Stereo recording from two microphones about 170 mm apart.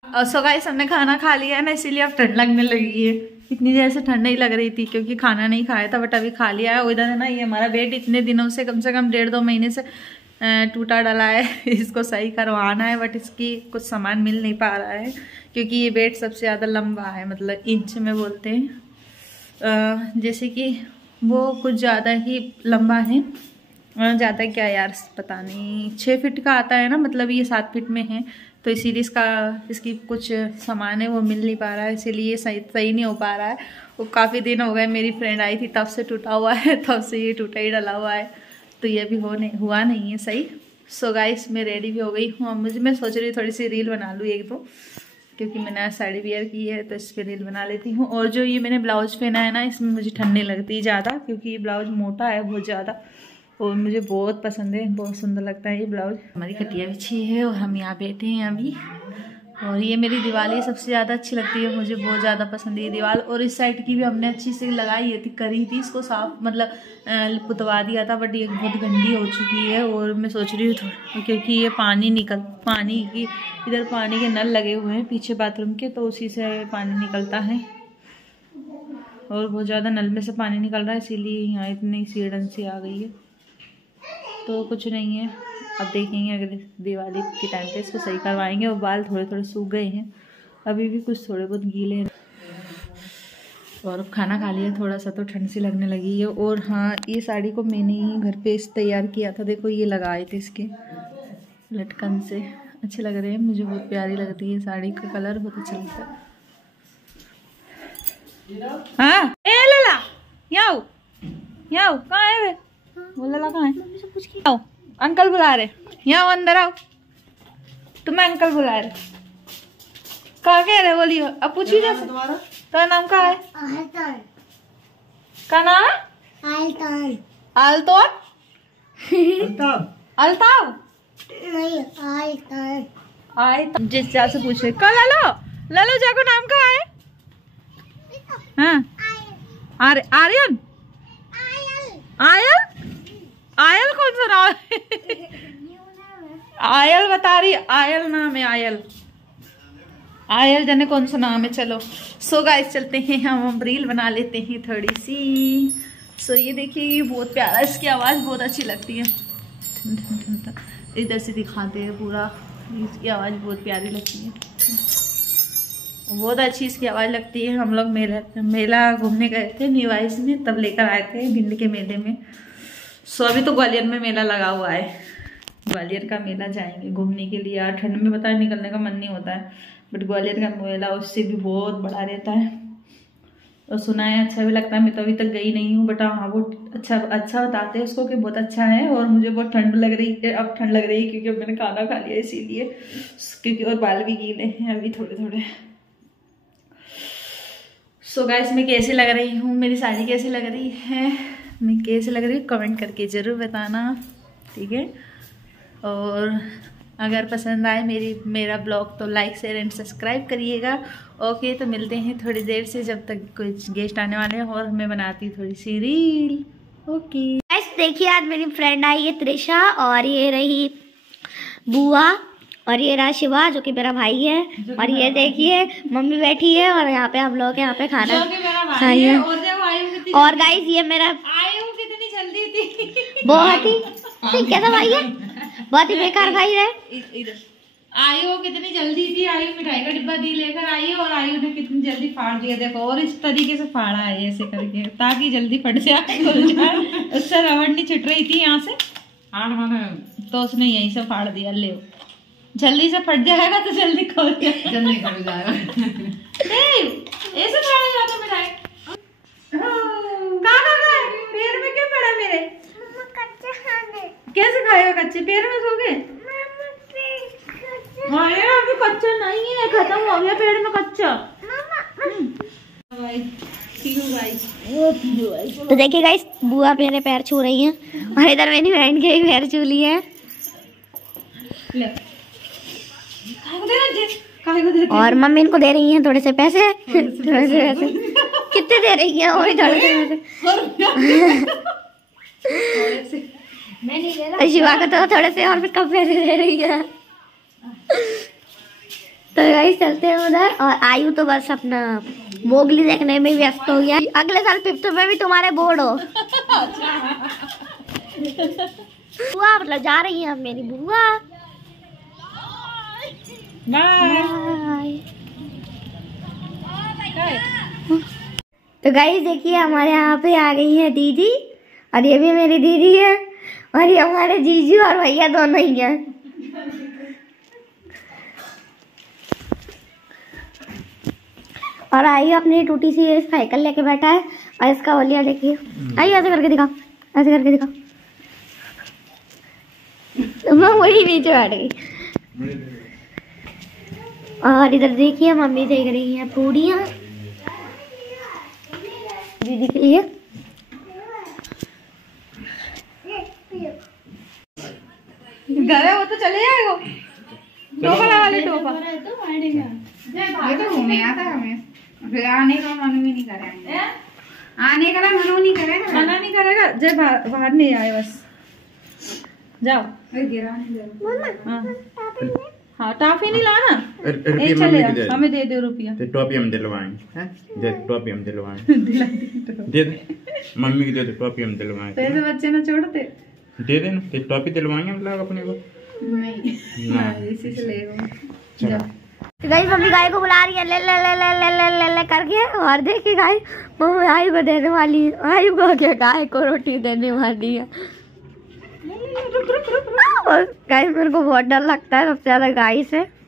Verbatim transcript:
So guys हमने खाना खा लिया है ना, इसीलिए अब ठंड लगने लगी है। इतनी देर से ठंड नहीं लग रही थी क्योंकि खाना नहीं खाया था, बट अभी खा लिया है। इधर है ना, ये हमारा बेड इतने दिनों से, कम से कम डेढ़ दो महीने से टूटा डला है, इसको सही करवाना है, बट इसकी कुछ सामान मिल नहीं पा रहा है क्योंकि ये बेड सबसे ज़्यादा लंबा है, मतलब इंच में बोलते हैं, जैसे कि वो कुछ ज़्यादा ही लंबा है। ज़्यादा क्या यार पता नहीं, छः फीट का आता है ना, मतलब ये सात फीट में है, तो इसीलिए इसका इसकी कुछ सामान है वो मिल नहीं पा रहा है, इसीलिए सही सही नहीं हो पा रहा है। वो काफ़ी दिन हो गए, मेरी फ्रेंड आई थी तब से टूटा हुआ है, तब से ये टूटा ही डला हुआ है, तो ये भी हो नहीं हुआ नहीं है सही। सो गाइस मैं रेडी भी हो गई हूँ, मुझे मैं सोच रही थोड़ी सी रील बना लूँ एक दो, क्योंकि मैंने साड़ी वेयर की है तो इस पर रील बना लेती हूँ। और जो ये मैंने ब्लाउज पहना है ना, इसमें मुझे ठंड नहीं लगती ज़्यादा, क्योंकि ये ब्लाउज मोटा है बहुत ज़्यादा और मुझे बहुत पसंद है, बहुत सुंदर लगता है ये ब्लाउज। हमारी खटिया बिछी है और हम यहाँ बैठे हैं अभी, और ये मेरी दीवार ये सबसे ज़्यादा अच्छी लगती है, मुझे बहुत ज़्यादा पसंद है ये दीवार। और इस साइड की भी हमने अच्छी से लगाई थी, करी थी, इसको साफ मतलब पुतवा दिया था, बट ये बहुत गंदी हो चुकी है। और मैं सोच रही हूँ थोड़ा, क्योंकि ये पानी निकल पानी की इधर पानी के नल लगे हुए हैं पीछे बाथरूम के, तो उसी से पानी निकलता है और बहुत ज़्यादा नल में से पानी निकल रहा है, इसीलिए यहाँ इतनी सीढ़न सी आ गई है। तो कुछ नहीं है, अब देखेंगे अगले दिवाली के टाइम पे इसको सही करवाएंगे। और बाल थोड़े थोड़े सूख गए हैं, अभी भी कुछ थोड़े बहुत गीले हैं। और अब खाना खा लिया थोड़ा सा, तो ठंड सी लगने लगी है। और हाँ, ये साड़ी को मैंने ही घर पे तैयार किया था, देखो ये लगाए थे इसके लटकन से, अच्छे लग रहे हैं, मुझे बहुत प्यारी लगती है साड़ी का कलर, बहुत अच्छा लगता है। हाँ ए लला याओ याओ, कहाँ है वे? वो लला कहाँ है? आओ अंकल बुला रहे, यहाँ अंदर आओ, तुम्हें अंकल बुला रहे। कहाँ कह रहे बोलियो, अब पूछिए जैसे तुम्हारा नाम क्या है? क्या नाम है? आल्तान। आल्तोन? अल्ताव? नहीं, आल्तान। आल्तान। जिस जा से पूछे कल लालो लालो जाको नाम क्या है? हाँ आर्य आर्यन आयल आयल कौन सा नाम है? आयल बता रही, आयल नाम है, आयल आयल जाने कौन सा नाम है। चलो सो गाइस चलते हैं हम हम रील बना लेते हैं थोड़ी सी। सो ये देखिए, ये बहुत प्यारा, इसकी आवाज़ बहुत अच्छी लगती है, इधर से दिखाते हैं पूरा, इसकी आवाज़ बहुत प्यारी लगती है, बहुत अच्छी इसकी आवाज़ लगती है। हम लोग मेला मेला घूमने गए थे निवाइस में, तब लेकर आए थे भिंड के मेले में। सो अभी तो ग्वालियर में मेला लगा हुआ है, ग्वालियर का मेला जाएंगे घूमने के लिए। यार ठंड में पता है निकलने का मन नहीं होता है, बट ग्वालियर का मेला उससे भी बहुत बड़ा रहता है और सुना है अच्छा भी लगता है। मैं तो अभी तक गई नहीं हूँ, बट हाँ वो अच्छा अच्छा बताते हैं उसको कि बहुत अच्छा है। और मुझे बहुत ठंड लग रही है, अब ठंड लग रही है क्योंकि अब मैंने खाना खा लिया इसीलिए, क्योंकि और बाल भी गीले हैं अभी थोड़े थोड़े। सो गाइस मैं कैसे लग रही हूँ, मेरी साड़ी कैसे लग रही है, मैं कैसे लग रही हूँ कमेंट करके ज़रूर बताना, ठीक है। और अगर पसंद आए मेरी मेरा ब्लॉग तो लाइक शेयर एंड सब्सक्राइब करिएगा। ओके, तो मिलते हैं थोड़ी देर से, जब तक कुछ गेस्ट आने वाले हैं और मैं बनाती हूँ थोड़ी सी रील। ओके गाइस, देखिए आज मेरी फ्रेंड आई है त्रिशा, और ये रही बुआ, और ये रहा शिवा जो कि मेरा भाई है, और ये देखिए मम्मी बैठी है, और यहाँ पे हम लोग यहाँ पे खाना खाइए। और गाइस ये मेरा कितनी जल्दी थी, बहुत ही कैसा भाई है, बहुत ही बेकार भाई है। आयु कितनी जल्दी थी, आयु मिठाई का डिब्बा दी लेकर आई और आयु ने कितनी जल्दी फाड़ दिया, देखो, और इस तरीके से फाड़ा है ऐसे करके ताकि जल्दी फट जाए, उससे रबड़ नहीं छिट रही थी यहाँ से, तो उसने यहीं से फाड़ दिया। ले जल्दी से फट जाएगा तो जल्दी खोल जल्दी फट जाएगा। ऐसे फाड़ा जाता मिठाई। कहाँ कहाँ पैर में क्या पड़ा मेरे? कैसे खाएगा कच्चे पैर में? सो गए? अरे अभी कच्चा नहीं है, खत्म हो गया पेड़ में कच्चा। तो देखिए गाइस, बुआ मेरे पैर छू रही हैं, और इधर मेरी बहन के भी पैर छू लिए हैं। और मम्मी इनको दे रही हैं थोड़े से पैसे, थोड़े से पैसे कितने दे रही हैं? और थोड़े से मैं नहीं दे रहा, शिवा को तो थोड़े से और फिर कम पैसे दे रही है। तो गाइस चलते हैं उधर, और आयु तो बस अपना मोगली देखने में व्यस्त हो गया। अगले साल फिफ्थ में भी तुम्हारे बोर्ड हो। बुआ मतलब जा रही है अब मेरी बुआ। बाय। तो गाइस देखिए हमारे यहाँ पे आ गई है दीदी, और ये भी मेरी दीदी है, और ये हमारे जीजू और भैया दोनों ही हैं। और आइए अपनी टूटी सी साइकिल लेके बैठा है, और इसका ओलिया देखिए। आइए ऐसे करके दिखा, ऐसे करके दिखा। मैं वही नीचे बैठ गई। और इधर देखिए मम्मी देख रही हैं पूड़ियाँ दीदी के लिए। गया वो तो चले जाएगा, टोपा लगा ले, टोपा ये तो घूमे आता है हमें, फिर आने का मन भी नहीं करेगा, आने का मन नहीं करेगा, मना नहीं करेगा। जय बाहर नहीं आए, बस जाओ। हाँ टाफी नहीं लाना, एक चले जाओ, हमें दे दो रुपया। तो टॉफी हम दिलवाएंगे, दे टॉफी हम दिलवाएंगे, दे दे मम्मी की, दे दो टॉफी हम दिलवाएंगे। तो ऐसे बच्चे ना छोड़ते, दे देना, तो टॉफी दिलवाएंगे मतलब अपने को। नहीं इसी से लेगा। चलो गाइस मम्मी गाय को बुला रही है, ले ले ले ले ले ले ले ले करके, और देखिए गाय मम्मी आयु को देने वाली है, आयु को क्या गाय को रोटी देने वाली है। गाइस मेरे को बहुत डर लगता है सबसे ज्यादा गाय से।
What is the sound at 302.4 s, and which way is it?
A woman's voice, 15° left (ahead or behind).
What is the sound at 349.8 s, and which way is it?
Speech, 80° left.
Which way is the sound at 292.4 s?
Centre (ahead or behind).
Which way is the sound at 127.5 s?
20° right (ahead or behind).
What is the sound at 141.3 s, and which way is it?
Child singing, 60° left (ahead or behind).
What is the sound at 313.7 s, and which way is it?
Speech, 70° left (ahead or behind).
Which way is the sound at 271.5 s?
15° left (ahead or behind).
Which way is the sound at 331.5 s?
10° left (ahead or behind).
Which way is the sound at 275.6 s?
Centre (ahead or behind).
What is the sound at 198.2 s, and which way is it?
Speech, 5° left (ahead or behind).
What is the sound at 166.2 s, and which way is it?
A woman's voice, centre (ahead or behind).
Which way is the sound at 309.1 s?
Centre (ahead or behind).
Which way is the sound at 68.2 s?
30° right (ahead or behind).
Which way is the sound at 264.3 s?
30° left (ahead or behind).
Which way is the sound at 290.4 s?
20° left (ahead or behind).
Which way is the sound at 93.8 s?
5° left (ahead or behind).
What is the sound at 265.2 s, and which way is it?
A woman's voice, 25° left (ahead or behind).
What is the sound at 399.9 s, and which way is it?
A woman's voice, 10° left (ahead or behind).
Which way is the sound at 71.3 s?
5° left (ahead or behind).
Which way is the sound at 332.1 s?
10° left (ahead or behind).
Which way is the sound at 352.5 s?
30° left (ahead or behind).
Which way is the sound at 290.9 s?
Centre (ahead or behind).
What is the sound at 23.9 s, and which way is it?
A woman's voice, 5° left (ahead or behind).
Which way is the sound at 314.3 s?
10° right (ahead or behind).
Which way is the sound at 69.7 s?
10° right (ahead or behind).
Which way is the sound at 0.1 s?
Centre (ahead or behind).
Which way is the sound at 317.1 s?
30° right (ahead or behind).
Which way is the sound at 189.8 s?
15° left (ahead or behind).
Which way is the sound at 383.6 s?
10° left (ahead or behind).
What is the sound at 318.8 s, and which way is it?
A child's voice, 5° right (ahead or behind).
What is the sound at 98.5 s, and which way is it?
A woman's voice, 5° left (ahead or behind).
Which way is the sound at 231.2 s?
50° left (ahead or behind).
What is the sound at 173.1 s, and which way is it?
A woman's voice, centre (ahead or behind).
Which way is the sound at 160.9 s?
15° right (ahead or behind).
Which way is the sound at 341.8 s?
10° left (ahead or behind).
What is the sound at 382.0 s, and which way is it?
Speech, 45° right (ahead or behind).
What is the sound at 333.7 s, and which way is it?
A woman's voice, 15° left (ahead or behind).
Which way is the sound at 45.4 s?
5° left (ahead or behind).